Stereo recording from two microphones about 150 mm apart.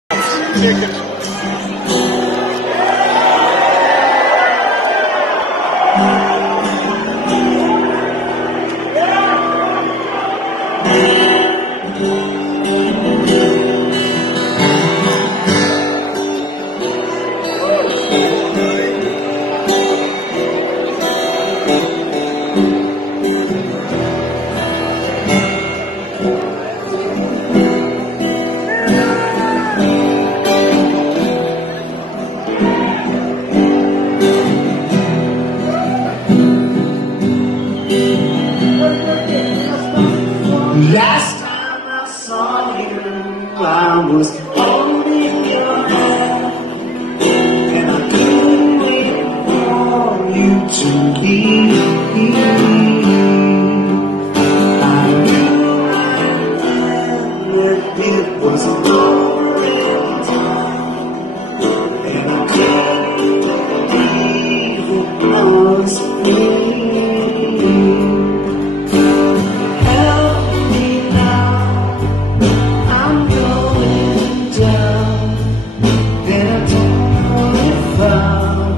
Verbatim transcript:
Last time I saw you, I was holding your hand, and I couldn't wait for you to leave. I knew right then that it was over in time, and I couldn't believe it was free.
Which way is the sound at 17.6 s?
40° left (ahead or behind).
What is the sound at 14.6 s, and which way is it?
Music, 35° left (ahead or behind).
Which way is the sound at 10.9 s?
45° left (ahead or behind).